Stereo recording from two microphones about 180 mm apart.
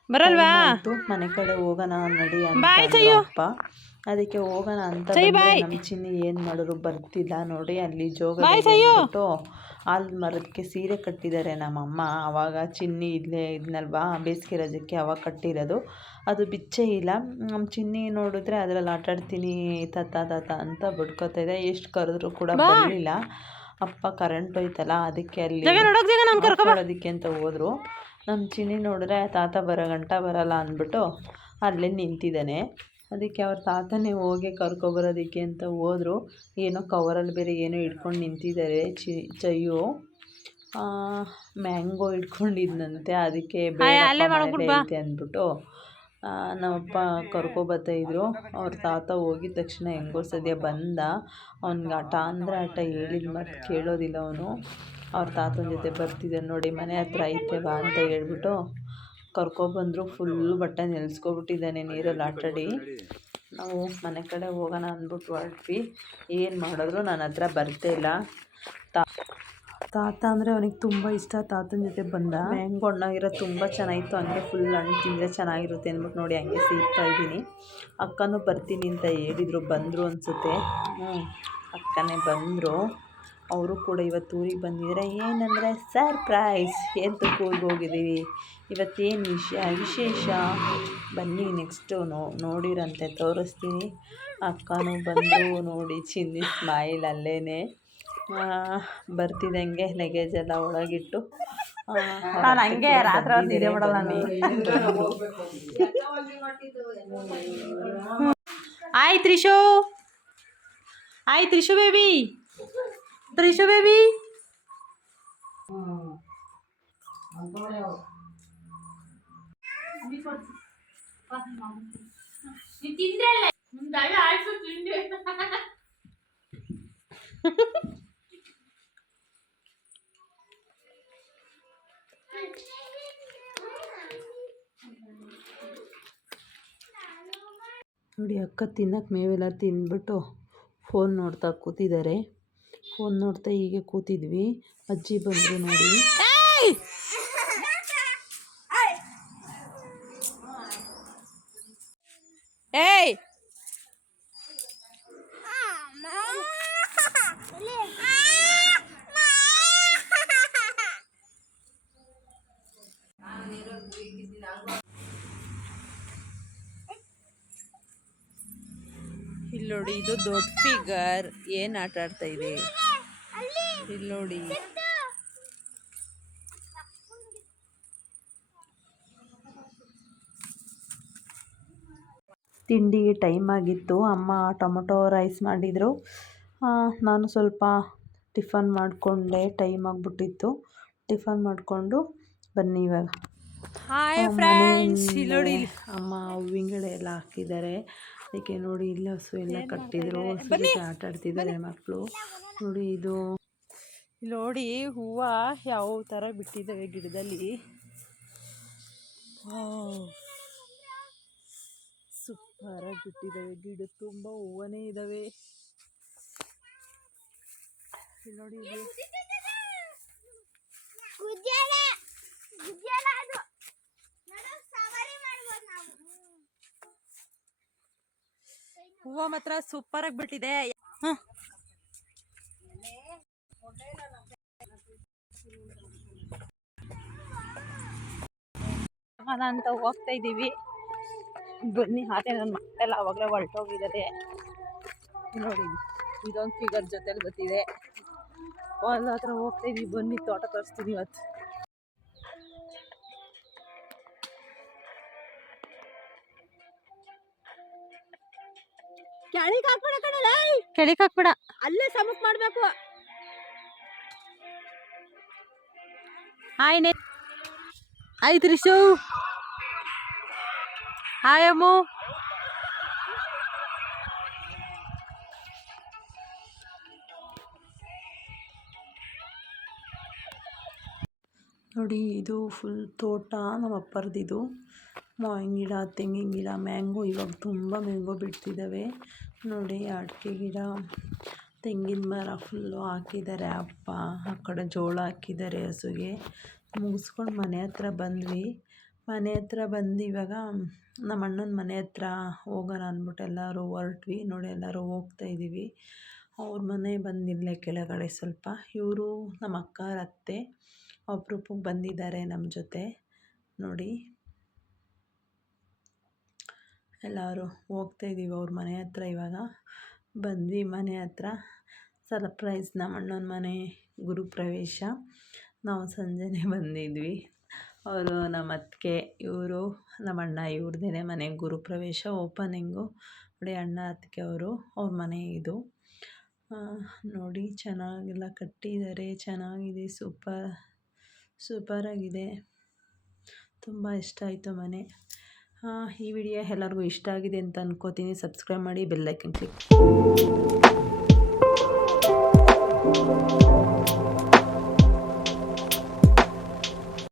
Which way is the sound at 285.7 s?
10° left (ahead or behind).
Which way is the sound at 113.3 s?
15° right (ahead or behind).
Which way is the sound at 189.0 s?
35° left (ahead or behind).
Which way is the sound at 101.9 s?
15° left (ahead or behind).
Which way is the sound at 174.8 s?
5° left (ahead or behind).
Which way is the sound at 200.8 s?
10° left (ahead or behind).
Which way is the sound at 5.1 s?
45° left (ahead or behind).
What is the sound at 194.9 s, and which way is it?
Music, 55° left (ahead or behind).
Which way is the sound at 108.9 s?
5° right (ahead or behind).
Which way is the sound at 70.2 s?
10° left (ahead or behind).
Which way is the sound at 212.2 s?
25° left (ahead or behind).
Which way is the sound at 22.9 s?
5° right (ahead or behind).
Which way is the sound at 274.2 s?
55° left (ahead or behind).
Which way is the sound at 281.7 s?
15° left (ahead or behind).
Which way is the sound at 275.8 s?
25° left (ahead or behind).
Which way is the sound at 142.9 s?
10° left (ahead or behind).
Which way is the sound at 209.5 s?
35° left (ahead or behind).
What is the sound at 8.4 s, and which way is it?
Speech, 35° left (ahead or behind).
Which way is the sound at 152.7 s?
5° right (ahead or behind).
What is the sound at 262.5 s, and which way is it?
Music, 20° left (ahead or behind).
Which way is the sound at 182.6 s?
20° left (ahead or behind).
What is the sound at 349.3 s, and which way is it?
Music, centre (ahead or behind).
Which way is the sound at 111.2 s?
20° right (ahead or behind).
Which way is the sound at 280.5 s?
20° left (ahead or behind).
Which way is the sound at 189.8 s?
15° left (ahead or behind).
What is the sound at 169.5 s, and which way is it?
A child's voice, 5° left (ahead or behind).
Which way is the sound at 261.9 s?
15° left (ahead or behind).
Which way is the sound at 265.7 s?
50° left (ahead or behind).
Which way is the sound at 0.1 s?
5° right (ahead or behind).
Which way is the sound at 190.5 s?
15° left (ahead or behind).